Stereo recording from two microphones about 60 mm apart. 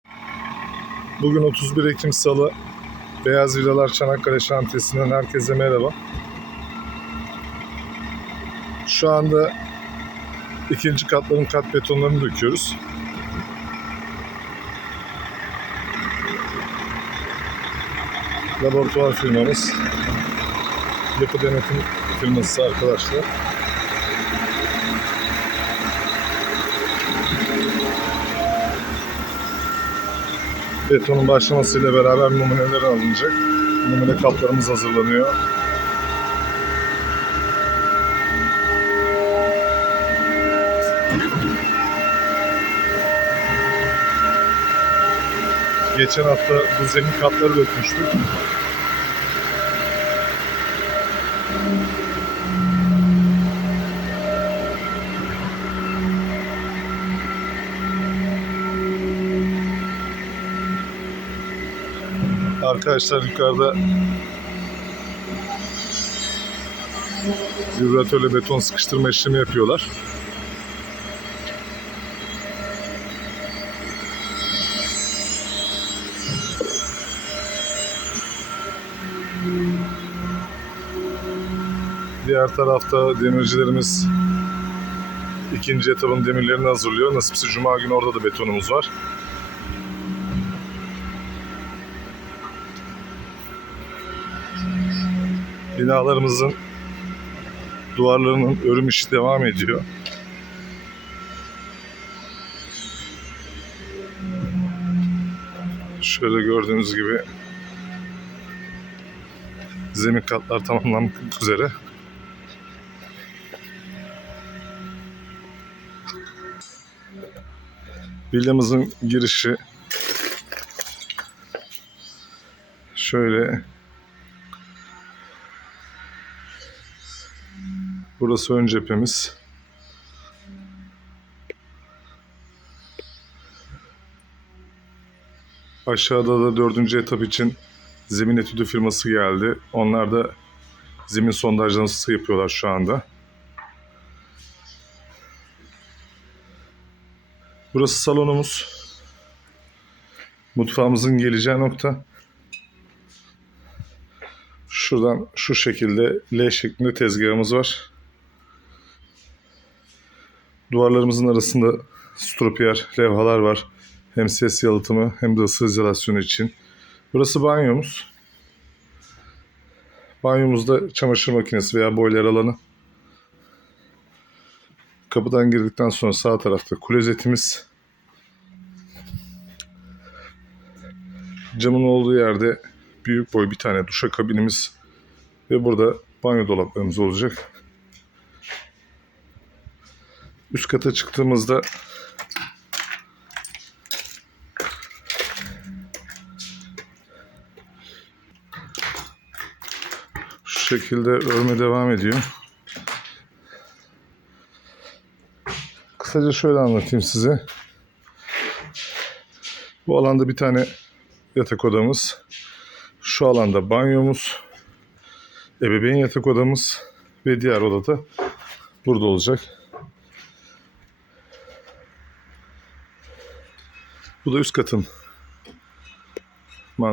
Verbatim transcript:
Bugün otuz bir Ekim Salı, Beyaz Villalar Çanakkale Şantiyesi'nden herkese merhaba. Şu anda ikinci katların kat betonlarını döküyoruz. Laboratuvar firmamız, yapı denetim firması arkadaşlar. Betonun başlamasıyla beraber numuneler alınacak. Numune kaplarımız hazırlanıyor. Geçen hafta bu zemin katları dökmüştük. Arkadaşlar yukarıda vibratörle beton sıkıştırma işlemi yapıyorlar. Diğer tarafta demircilerimiz ikinci etabın demirlerini hazırlıyor. Nasipse Cuma günü orada da betonumuz var. Binalarımızın duvarlarının örüm işi devam ediyor. Şöyle gördüğünüz gibi zemin katlar tamamlanmak üzere. Villamızın girişi şöyle. Burası ön cephemiz. Aşağıda da dördüncü etap için zemin etüdü firması geldi. Onlar da zemin sondajlaması yapıyorlar şu anda. Burası salonumuz. Mutfağımızın geleceği nokta. Şuradan şu şekilde L şeklinde tezgahımız var. Duvarlarımızın arasında stropiyer levhalar var. Hem ses yalıtımı hem de ısı izolasyonu için. Burası banyomuz. Banyomuzda çamaşır makinesi veya boiler alanı. Kapıdan girdikten sonra sağ tarafta klozetimiz. Camın olduğu yerde büyük boy bir tane duşakabinimiz ve burada banyo dolaplarımız olacak. Üst kata çıktığımızda şu şekilde örme devam ediyor. Kısaca şöyle anlatayım size. Bu alanda bir tane yatak odamız, şu alanda banyomuz, ebeveyn yatak odamız ve diğer odada burada olacak. Bu da üst katın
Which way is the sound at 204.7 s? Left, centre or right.
Left.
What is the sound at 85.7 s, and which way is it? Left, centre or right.
Speech, right.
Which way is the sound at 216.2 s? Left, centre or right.
Left.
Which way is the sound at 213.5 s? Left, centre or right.
Centre.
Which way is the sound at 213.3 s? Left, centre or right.
Left.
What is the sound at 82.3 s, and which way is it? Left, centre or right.
Music, right.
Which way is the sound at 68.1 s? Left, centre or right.
Right.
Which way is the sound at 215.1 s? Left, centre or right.
Centre.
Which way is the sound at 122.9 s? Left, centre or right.
Left.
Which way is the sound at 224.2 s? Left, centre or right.
Centre.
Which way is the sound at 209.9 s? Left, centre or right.
Centre.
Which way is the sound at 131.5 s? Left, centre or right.
Centre.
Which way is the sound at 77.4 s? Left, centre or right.
Left.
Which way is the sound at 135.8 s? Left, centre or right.
Centre.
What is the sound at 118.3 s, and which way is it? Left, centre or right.
Speech, centre.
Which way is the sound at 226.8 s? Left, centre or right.
Centre.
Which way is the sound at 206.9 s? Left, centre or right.
Left.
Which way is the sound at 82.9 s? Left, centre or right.
Right.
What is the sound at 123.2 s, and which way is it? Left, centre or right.
Speech, centre.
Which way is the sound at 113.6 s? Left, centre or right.
Right.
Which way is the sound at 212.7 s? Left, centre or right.
Centre.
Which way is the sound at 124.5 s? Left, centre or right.
Centre.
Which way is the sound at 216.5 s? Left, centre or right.
Left.